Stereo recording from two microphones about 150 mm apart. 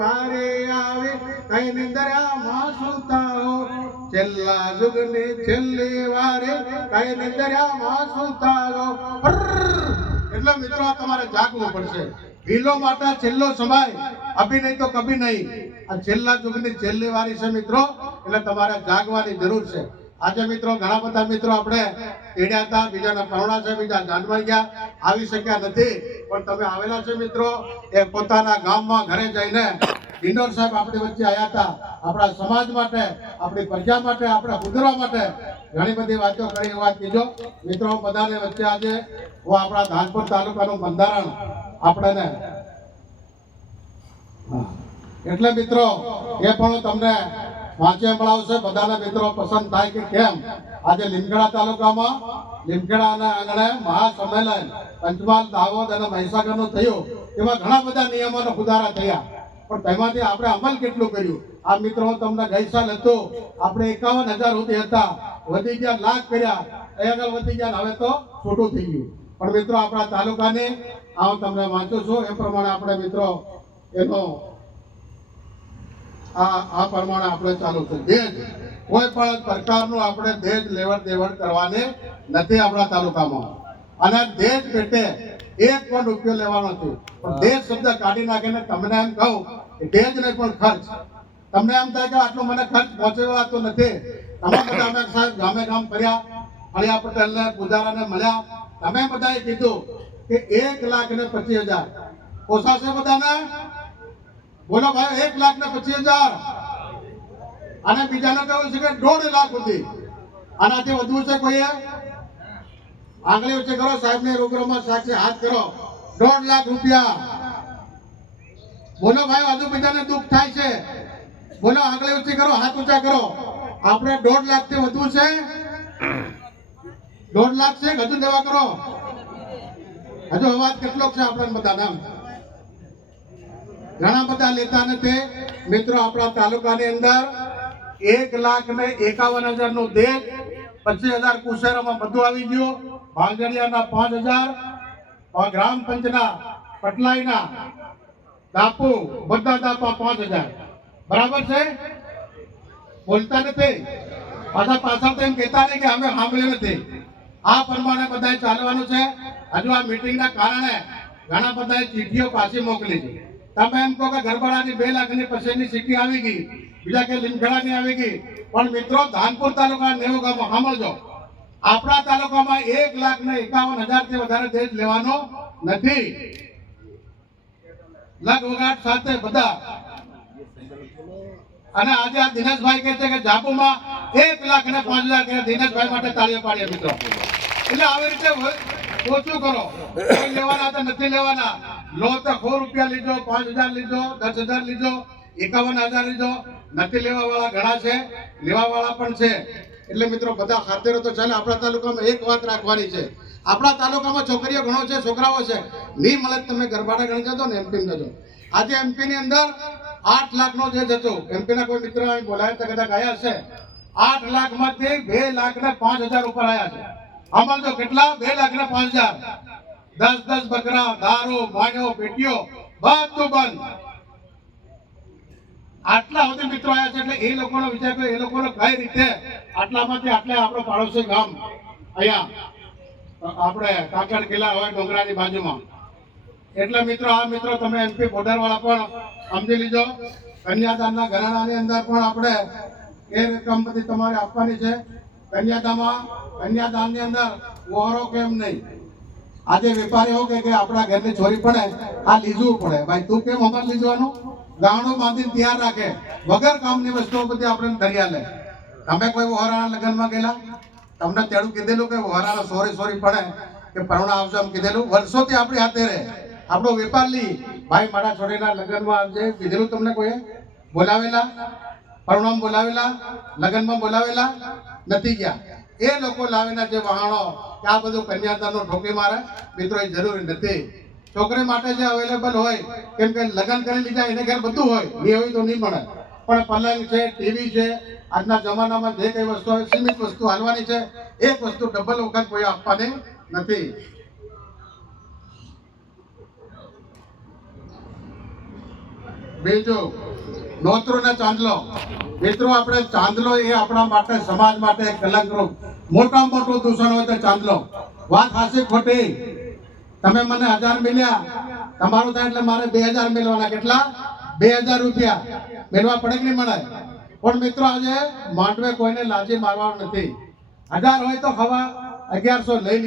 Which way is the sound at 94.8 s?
60° left (ahead or behind).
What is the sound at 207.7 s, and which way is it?
A man's voice, 90° left.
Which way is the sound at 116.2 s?
90° left.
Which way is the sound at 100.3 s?
50° left (ahead or behind).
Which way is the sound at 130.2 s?
70° left (ahead or behind).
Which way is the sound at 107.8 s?
60° left (ahead or behind).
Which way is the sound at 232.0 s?
50° left (ahead or behind).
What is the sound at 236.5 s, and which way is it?
A man's voice, 35° left (ahead or behind).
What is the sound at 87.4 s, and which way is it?
Speech, 65° left (ahead or behind).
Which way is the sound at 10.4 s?
75° left (ahead or behind).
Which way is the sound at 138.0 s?
55° left (ahead or behind).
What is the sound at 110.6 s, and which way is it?
A man's voice, 60° left (ahead or behind).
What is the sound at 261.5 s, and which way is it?
A man's voice, 50° left (ahead or behind).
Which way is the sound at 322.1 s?
35° left (ahead or behind).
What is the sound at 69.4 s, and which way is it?
A man's voice, 30° left (ahead or behind).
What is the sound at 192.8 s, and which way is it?
A man's voice, 90° left.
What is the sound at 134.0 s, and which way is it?
A man's voice, 80° left.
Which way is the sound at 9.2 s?
90° left.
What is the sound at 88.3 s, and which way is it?
A man's voice, 25° left (ahead or behind).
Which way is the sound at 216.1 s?
35° left (ahead or behind).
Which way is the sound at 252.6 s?
40° left (ahead or behind).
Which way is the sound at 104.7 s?
60° left (ahead or behind).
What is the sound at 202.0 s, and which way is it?
A man's voice, 80° left.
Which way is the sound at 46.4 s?
30° left (ahead or behind).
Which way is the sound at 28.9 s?
45° left (ahead or behind).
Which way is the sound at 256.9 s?
45° left (ahead or behind).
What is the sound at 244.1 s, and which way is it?
A man's voice, 15° left (ahead or behind).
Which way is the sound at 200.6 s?
85° left.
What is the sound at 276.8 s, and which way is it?
A man's voice, 35° left (ahead or behind).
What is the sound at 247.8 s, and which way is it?
A man's voice, 40° left (ahead or behind).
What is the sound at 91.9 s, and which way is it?
Speech, 65° left (ahead or behind).